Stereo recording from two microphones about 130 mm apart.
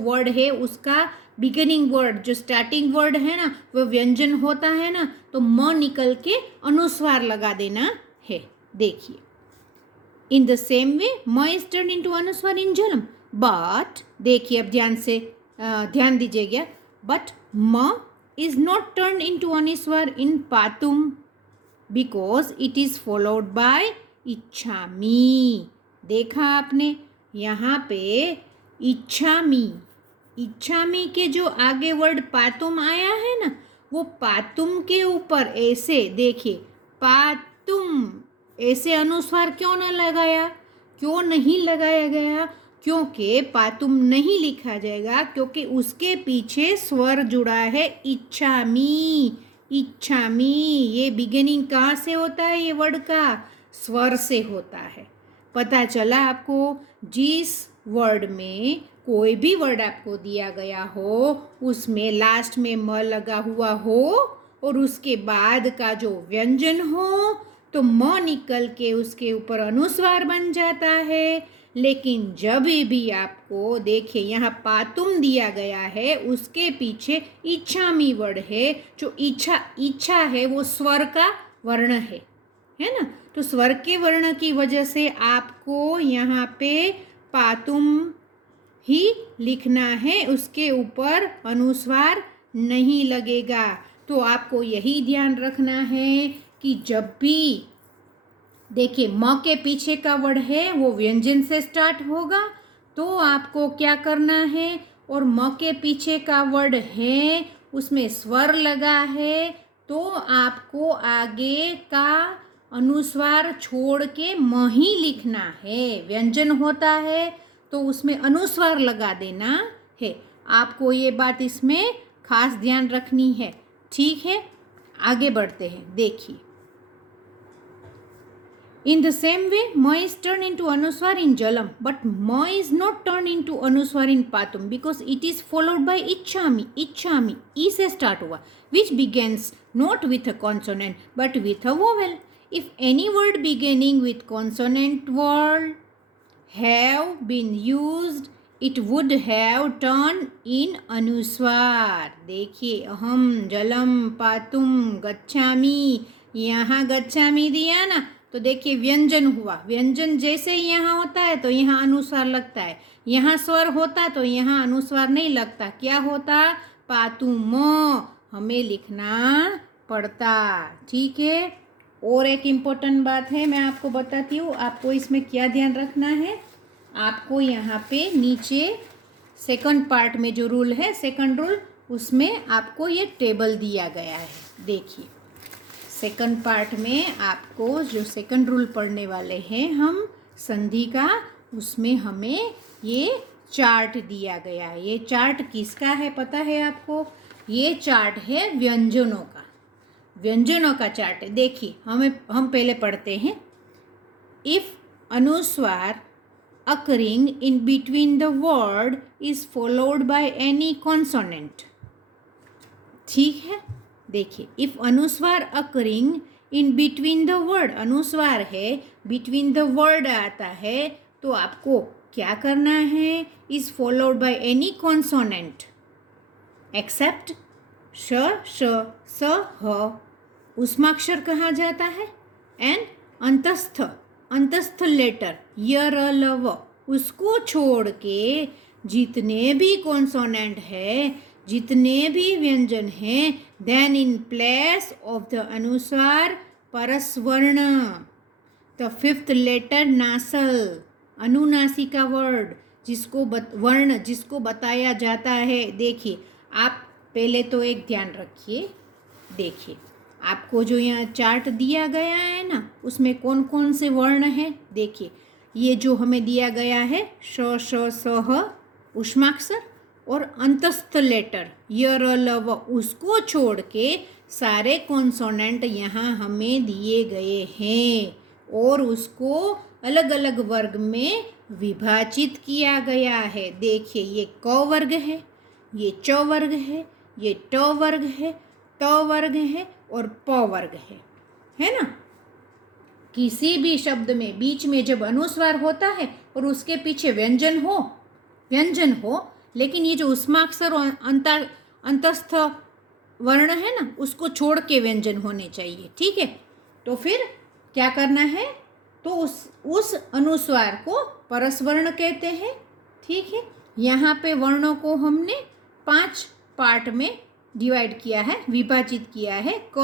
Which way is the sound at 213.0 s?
45° right (ahead or behind).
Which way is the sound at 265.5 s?
60° right (ahead or behind).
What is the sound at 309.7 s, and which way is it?
A woman's voice, 45° right (ahead or behind).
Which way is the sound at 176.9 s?
60° right (ahead or behind).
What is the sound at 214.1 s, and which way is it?
Speech, 55° right (ahead or behind).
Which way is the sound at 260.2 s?
50° right (ahead or behind).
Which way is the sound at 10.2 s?
45° right (ahead or behind).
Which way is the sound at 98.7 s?
35° right (ahead or behind).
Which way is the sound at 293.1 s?
40° right (ahead or behind).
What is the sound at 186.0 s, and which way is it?
Speech, 40° right (ahead or behind).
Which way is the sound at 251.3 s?
55° right (ahead or behind).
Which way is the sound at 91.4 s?
60° right (ahead or behind).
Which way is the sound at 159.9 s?
45° right (ahead or behind).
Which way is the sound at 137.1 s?
45° right (ahead or behind).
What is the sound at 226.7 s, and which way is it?
Speech, 60° right (ahead or behind).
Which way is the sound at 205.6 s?
45° right (ahead or behind).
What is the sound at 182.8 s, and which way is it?
Speech, 40° right (ahead or behind).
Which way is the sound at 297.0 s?
35° right (ahead or behind).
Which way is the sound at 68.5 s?
55° right (ahead or behind).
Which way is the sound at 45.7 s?
55° right (ahead or behind).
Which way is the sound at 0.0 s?
50° right (ahead or behind).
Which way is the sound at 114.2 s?
40° right (ahead or behind).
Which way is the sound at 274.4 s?
50° right (ahead or behind).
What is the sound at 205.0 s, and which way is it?
A woman's voice, 45° right (ahead or behind).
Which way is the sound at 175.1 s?
55° right (ahead or behind).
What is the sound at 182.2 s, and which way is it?
Speech, 35° right (ahead or behind).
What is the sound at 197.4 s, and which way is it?
A woman's voice, 40° right (ahead or behind).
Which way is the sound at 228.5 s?
55° right (ahead or behind).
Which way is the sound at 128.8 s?
35° right (ahead or behind).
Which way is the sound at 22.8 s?
45° right (ahead or behind).